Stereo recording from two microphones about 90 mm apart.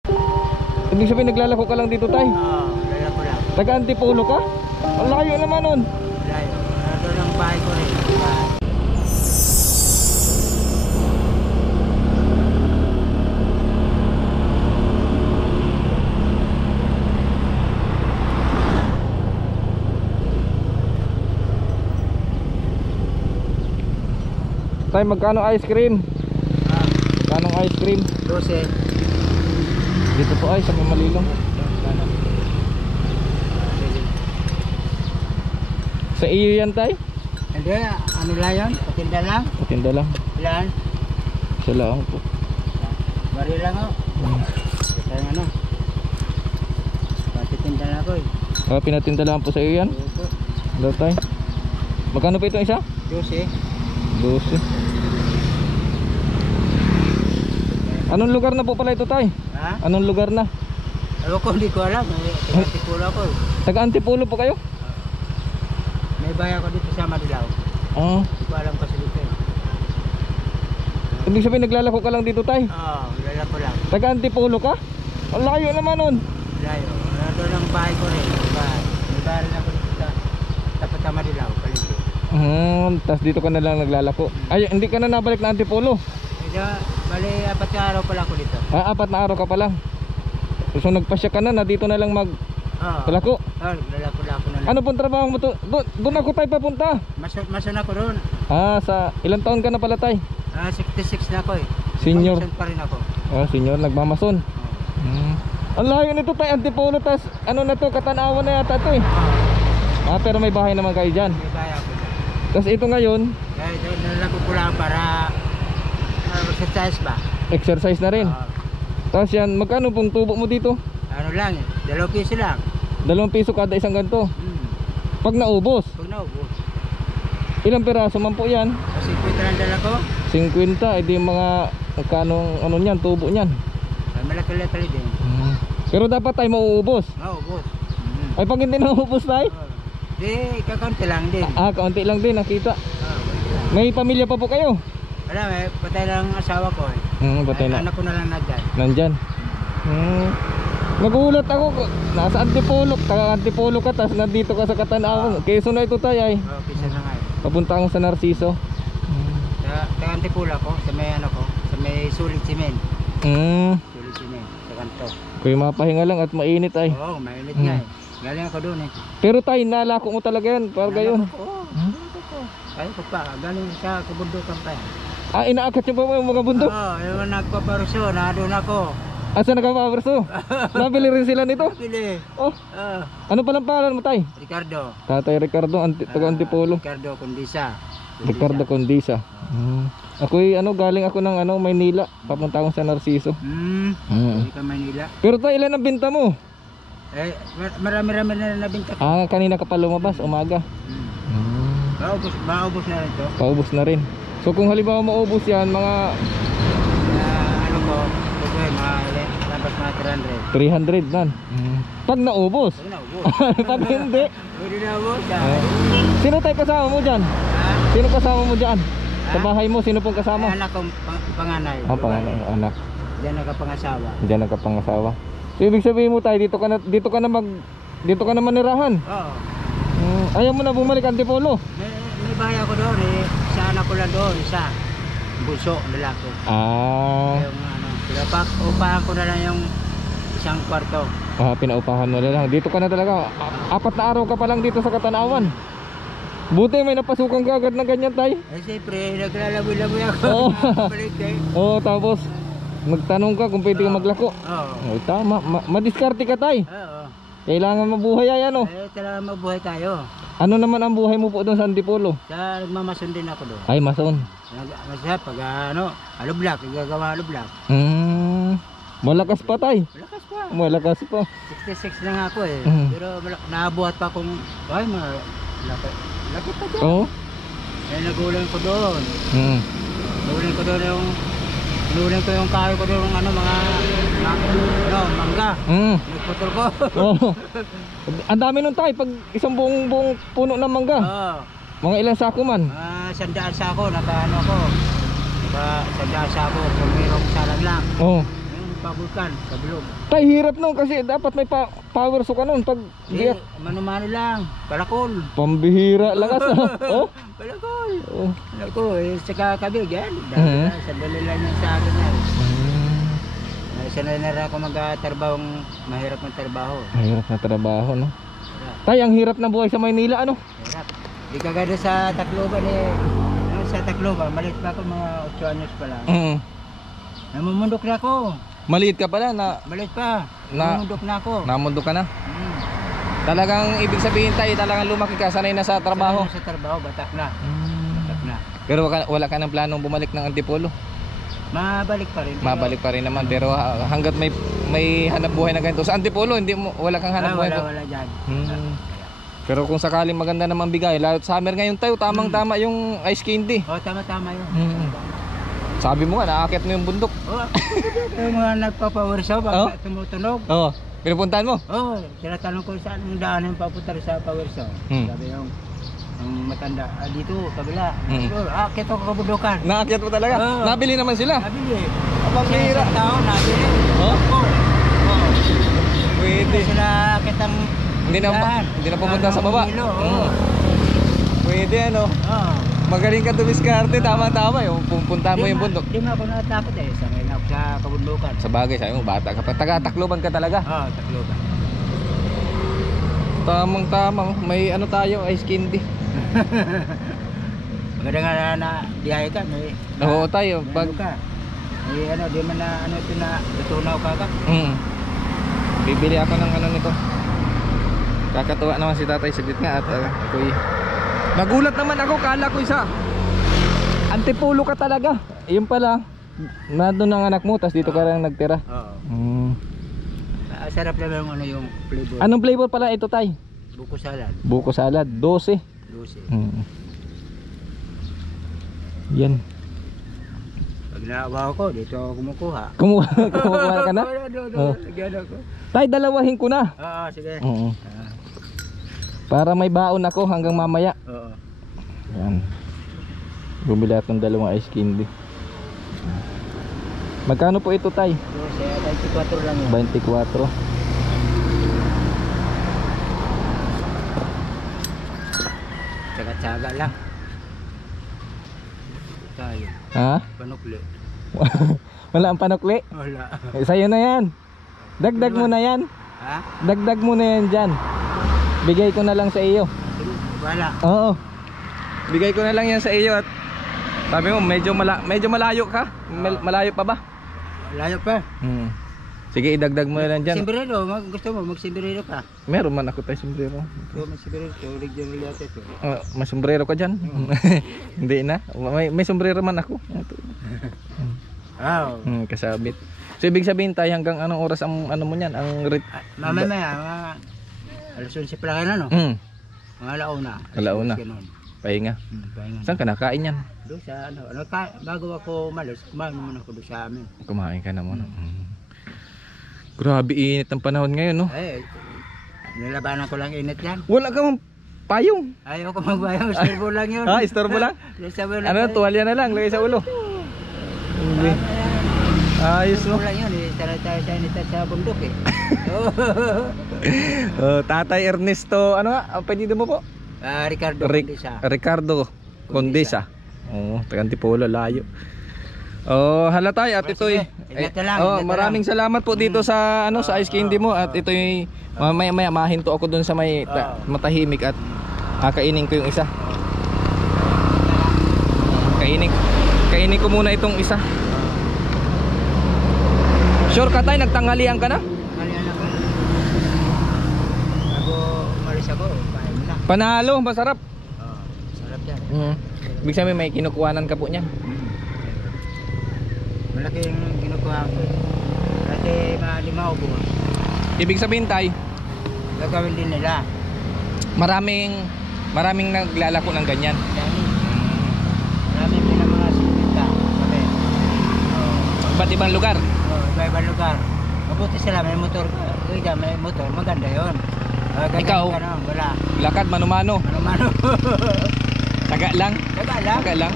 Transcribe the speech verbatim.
Ibig sabihin naglalako ka lang dito tay? Oo, naglalako lang. Taga-Antipolo ka? Ang layo naman nun. Layo, nado ng bahay ko rin. Tay, magkano ice cream? Ah. Magkano ice cream? twelve. Dito po ay sa Mamalilong. Sa iyo yan tay? Hindi, ano lang yan? Patinda lang? Patinda lang. Ilan? Isa lang po. Bari lang o. Hmm. Kaya ano? Patitinda lang ako eh. Ah, pinatinda lang po sa iyo yan? Opo. Hello tay. Magkano pa itong isa? twelve. twelve. Anong lugar na po pala ito tay? Ha? Anong lugar na? Ewan ko, hindi ko alam. Taga-Antipolo ako. Taga-Antipolo po kayo? May bahay ako dito sa Madilaw. Oo. Hindi ko alam kasi dito eh. Ibig sabihin naglalako ka lang dito tay? Oo, naglalako lang. Taga-Antipolo ka? Ang layo naman nun. Layo, nado ng bahay ko rin. May bahay rin ako dito sa tapat sa Madilaw. Hmm, tapos dito ka na lang naglalako. Ay, hindi ka na nabalik na Antipolo? Hindi, bali apat na araw pa lang ako dito. Ah, apat na araw ka pa lang. So nagpasya ka na na dito na lang mag oh, talako? Oo, naglalako lang ako na lang. Ano pong trabaho mo to? Doon ako tayo papunta. Mason, mason ako doon. Ah, sa ilang taon ka na pala tay? Ah, sixty-six na ako eh. Senior? Mason pa rin ako. Ah, senior, nagmamason. Oh. Hmm. Ang layo nito tay, Antipolo, tas ano na to, Katanawan na yata to eh. Oh. Ah, pero may bahay naman kayo dyan? May bahay ako dyan. Tapos ito ngayon? Eh, nalako ko lang para uh, exercise ba? Exercise na rin? Uh, Tapos yan, magkano pong tubo mo dito? Ano lang eh, dalawang piso lang. Dalawang piso kada isang ganito? Hmm. Pag naubos? Pag naubos. Ilang piraso man po yan? fifty lang dala ko. fifty, edi mga magkano ano niyan, tubo niyan? Ay, malaki-laki din. Hmm. Pero dapat tayo mauubos? Mauubos. Hmm. Ay, pag hindi nauubos tayo? Uh. Di, kakaunti lang din. Ah, kaunti lang din, nakita. Ah, may pamilya pa po kayo? Wala, may patay lang asawa ko eh. Hmm, patay na. Anak ko na lang nandyan. Nandyan? Hmm. Nagulat ako, nasa Antipolo, taga Antipolo ka, tapos nandito ka sa Katanawan. Ah. Quezon na ito tayo ay. Oo, oh, Quezon na nga eh. Papunta akong sa Narciso. Hmm. Taga Antipolo ko, sa may ano ko, sa may Sulit Simen. Hmm. Sulit Simen, sa kanto. Kuya mapahinga lang at mainit ay. Oo, mainit hmm. nga eh. Galing ako doon eh. Pero tayo, nalako mo talaga yan, parang gayon. Oo. Hmm? Ay ko pa, galing sa kabundukan pa yan. Ah, inaakyat niyo pa yung mga bundok? Oo, yung nagpaparuso, nadoon ako. Asa nagpaparuso? Nabili rin sila nito? Nabili. Oh. Uh, ano palang pangalan mo, tay? Ricardo. Tatay Ricardo, anti, taga Antipolo. Ricardo Condisa. Ricardo Condisa. Hmm. Ako'y ano, galing ako ng ano, Maynila. Papunta akong sa Narciso. Hmm. Hmm. Ka Maynila. Pero tay, ilan ang binta mo? Eh, marami-rami na nabinta ko. Ah, kanina ka pa lumabas, umaga. Hmm. Hmm. Maubos, maubos na rin to. Maubos na rin. So kung halimbawa maubos yan, mga uh, ano ko, okay, mga labas mga three hundred. three hundred nan. Mm. Pag naubos. Pag naubos. Pag hindi. Pag naubos. Uh, sino tayo kasama mo dyan? Ha? Sino kasama mo dyan? Ha? Sa bahay mo, sino pong kasama? Ay, anak kong pang panganay. Ah, panganay, anak. Diyan nagkapangasawa. Diyan nagkapangasawa. So ibig sabihin mo tayo, dito ka na, dito ka na mag, dito ka na manirahan? Oo. Mm, ayaw mo na bumalik Antipolo? May, may bahay ako doon eh. Sa anak ko lang doon, isa buso, lalaki. Ah. Yung ano, pinaupahan ko na lang yung isang kwarto. Ah, pinaupahan mo na lang. Dito ka na talaga. Apat na araw ka pa lang dito sa Katanawan. Buti may napasukan ka agad na ganyan, tay. Eh siyempre, naglalaboy-laboy ako. Oo. Oh, tapos magtanong ka kung pwede ka maglako. Oo. Oh, tama. Ma madiskarte ka, tay. Oo. Kailangan mabuhay ay ano? Eh, kailangan mabuhay tayo. Ano naman ang buhay mo po doon sa Antipolo? Sa nagmamason din ako doon. Ay, mason. Masaya pag ano, alublak, gagawa alublak. Hmm. Malakas pa, tay. Malakas pa. Malakas pa. sixty-six lang ako eh. Mm. Pero nabuhat pa akong, ay, malaki. Laki pa dyan. Oo. Eh, nagulan ko doon. Hmm. Nagulan ko doon yung, nagulan ko yung kahoy ko doon ng ano, mga, ano, mangga. Hmm. Nagputol ko. Oo. Ang dami nun, tay, pag isang buong buong puno ng mangga. Oo. Mga ilang sako man? Ah, uh, sandaan sako, naka ano ako. Naka sandaan sako, kung mayroong salang lang. Oo. Yung pabulkan, kabilog. Tay, hirap nun kasi dapat may pa power so ka nun. Pag, eh, mano-mano lang, kalakol. Pambihira, lakas na. Oh. Wala ko. Oh. Wala ko. Eh, saka kabigyan. Dahil uh-huh. Sandali lang yung sa akin na. Uh-huh. Sanay na rin ako mag-trabahong mahirap ng trabaho. Mahirap na trabaho, no? Hirap. Tay, ang hirap na buhay sa Maynila, ano? Hirap. Di kagada sa Tacloban eh. Ano, sa Tacloban, maliit pa ako, mga otso anyos pa lang. Uh-huh. Namumundok na ako. Maliit ka pala na? Maliit pa. Namumundok na ako. Namumundok ka na? Hmm. Talagang ibig sabihin tayo, talagang lumaki ka, sanay na sa trabaho. Sanay na sa trabaho, batak na. Hmm. Batak na. Pero wala, wala ka ng planong bumalik ng Antipolo? Mabalik pa rin. Mabalik pa rin naman, pero hanggat may may hanap buhay na ganito. Sa Antipolo, hindi mo, wala kang hanap ah, buhay. Wala, wala dyan. Hmm. Pero kung sakaling maganda naman bigay, lalo summer ngayon tayo, tamang-tama hmm. yung ice candy. Oo, oh, tama-tama yun. Hmm. Sabi mo nga, naakit mo yung bundok. Oo, oh, yung mga nagpapawersaw, oh? Tumutunog. Oo. Oh. Pinupuntahan mo? Oo, oh, tinatanong ko saan yung daan yung papunta sa Pawerso. Hmm. Sabi yung, yung matanda, ah, dito, kabila. Hmm. So, akit ako kabundukan. Naakit mo talaga? Oh. Nabili naman sila? Nabili. Abang bihira. Sa tao, nabili. Oh? Oo. Oh. Pwede. Hindi sila akit ang hindi na, hindi na pumunta sa baba? Oo. Oh. Pwede ano? Oo. Oh. Magaling ka dumiskarte, tama-tama yung pupunta mo yung bundok. Hindi mo ako natakot eh, sanay na ako sa kabundukan. Sa bagay, sabi mo, bata ka pa. Taga-Tacloban ka talaga? Oo, oh, Tacloban. Tamang-tamang, may ano tayo, ice candy. Maganda nga na, na biyahe ka, may... Oo tayo, may pag... Ano ka. May ano, di man na ano ito na tutunaw ka ka. Hmm. Bibili ako ng ano nito. Kakatuwa naman si tatay, saglit nga at uh, kuy. Nagulat naman ako, kala ko isa Antipolo ka talaga. Yun pala, nandun ang anak mo, tas dito uh, ka lang nagtira. Oo. Mm. Uh, sarap naman yung ano yung flavor. Anong flavor pala ito tay? Buko salad. Buko salad, dose. Dose. Mm. Yan. Pag naawa ko, dito ako kumukuha. Kumuha, kumukuha ka na? Oo. Oh. Tay, dalawahin ko na. Oo, sige. Oo. Uh, Para may baon ako hanggang mamaya. Oo. Yan. Bumili at ng dalawang ice candy. Magkano po ito tay? twenty-four lang yun. twenty-four. Tsaga-tsaga lang. Tayo. Ha? Panukli. Wala ang panukli? Wala. Eh, sa'yo na yan. Dagdag mo na yan. Ha? Dagdag mo na yan dyan. Bigay ko na lang sa iyo. Wala. Oo. Bigay ko na lang yan sa iyo at sabi mo medyo mala medyo malayo ka. Mal malayo pa ba? Malayo pa. Hmm. Sige, idagdag mo na lang diyan. Sombrero, mag gusto mo mag-sombrero ka? Meron man ako tay sombrero. Oo, may sombrero, original yata ito. Oh, may sombrero ka diyan? Hmm. Hindi na. May may sombrero man ako. Ito. Wow. Hmm, kasabit. So ibig sabihin tayo hanggang anong oras ang ano mo niyan? Ang ah, mamaya, mga alas onse pa lang ano? Mm. Mga alauna. Alauna. Pahinga. Hmm, pahinga. Saan ka nakain yan? Doon sa ano, ano ka, bago ako malas, kumain muna ako doon sa amin. Kumain ka na muna. Hmm. Mm. Grabe init ang panahon ngayon, no? Eh, nilabanan ko lang init yan. Wala ka mang payong. Ayaw ko magpayong, istorbo lang yun. Ah, istorbo lang? Ano, tuwalya na lang, lagay sa ulo. Hindi. Ayos mo. Wala yun eh, tayo tayo nito sa bundok eh. uh, Tatay Ernesto, ano nga, ang pwede mo po? Uh, Ricardo Ric Condesa. Ricardo Condesa. Oo, taga Antipolo, layo. Oh, halatay at ito eh. Oh, maraming salamat po dito sa ano sa ice candy mo at ito yung mamaya-maya mahinto ako doon sa may ta matahimik at kakainin ko yung isa. Kainin kainin ko muna itong isa. Sure ka tayo, nagtanghalian ka na? Tanghalian ako. Bago malis ako, pahay mo na. Panalo, masarap. Oo, oh, masarap yan. Mm. Ibig sabihin may kinukuhanan ka po niyan. Mm. Malaking kinukuha ko. Kasi lima ubo. Ibig sabihin tayo, gagawin din nila. Maraming, maraming naglalako ng ganyan. Dami. Mm. Maraming mga mga sinipita. Iba't ibang lugar? Iba-ibang lugar. Mabuti sila, may motor. Kaya may motor, maganda yun. Uh, Ikaw? Ka na, wala. Lakad, mano-mano? Mano-mano. Taga lang? Taga lang? Taga lang?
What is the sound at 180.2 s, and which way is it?
Speech, 15° right (ahead or behind).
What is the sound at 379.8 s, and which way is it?
Speech, 15° right (ahead or behind).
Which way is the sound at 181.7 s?
15° right (ahead or behind).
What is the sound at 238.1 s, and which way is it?
Speech, 25° right (ahead or behind).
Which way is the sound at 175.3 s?
30° right (ahead or behind).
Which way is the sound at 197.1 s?
15° right (ahead or behind).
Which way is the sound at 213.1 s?
25° right (ahead or behind).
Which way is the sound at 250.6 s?
35° right (ahead or behind).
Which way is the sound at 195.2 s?
35° right (ahead or behind).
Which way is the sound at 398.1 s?
10° right (ahead or behind).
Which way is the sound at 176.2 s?
20° right (ahead or behind).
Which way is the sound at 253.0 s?
30° right (ahead or behind).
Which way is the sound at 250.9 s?
15° right (ahead or behind).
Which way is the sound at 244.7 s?
20° right (ahead or behind).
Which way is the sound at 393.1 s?
15° right (ahead or behind).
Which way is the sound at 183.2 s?
35° right (ahead or behind).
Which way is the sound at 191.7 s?
35° right (ahead or behind).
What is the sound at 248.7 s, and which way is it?
Speech, 15° right (ahead or behind).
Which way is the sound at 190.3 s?
30° right (ahead or behind).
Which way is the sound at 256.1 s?
40° right (ahead or behind).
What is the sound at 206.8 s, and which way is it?
Vehicle, 15° right (ahead or behind).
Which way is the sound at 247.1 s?
45° right (ahead or behind).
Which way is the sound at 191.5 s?
25° right (ahead or behind).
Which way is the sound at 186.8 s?
15° right (ahead or behind).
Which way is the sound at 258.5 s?
15° right (ahead or behind).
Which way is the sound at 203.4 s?
30° right (ahead or behind).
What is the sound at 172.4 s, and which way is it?
Speech, 10° right (ahead or behind).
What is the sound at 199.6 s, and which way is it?
Speech, 30° right (ahead or behind).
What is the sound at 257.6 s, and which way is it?
Speech, 45° right (ahead or behind).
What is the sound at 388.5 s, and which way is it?
Speech, 20° right (ahead or behind).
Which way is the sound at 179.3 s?
40° right (ahead or behind).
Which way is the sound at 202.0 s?
15° right (ahead or behind).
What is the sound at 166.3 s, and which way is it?
Speech, 25° right (ahead or behind).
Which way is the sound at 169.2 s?
30° right (ahead or behind).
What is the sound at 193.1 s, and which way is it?
Speech, 15° right (ahead or behind).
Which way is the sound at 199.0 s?
40° right (ahead or behind).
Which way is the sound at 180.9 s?
35° right (ahead or behind).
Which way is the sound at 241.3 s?
30° right (ahead or behind).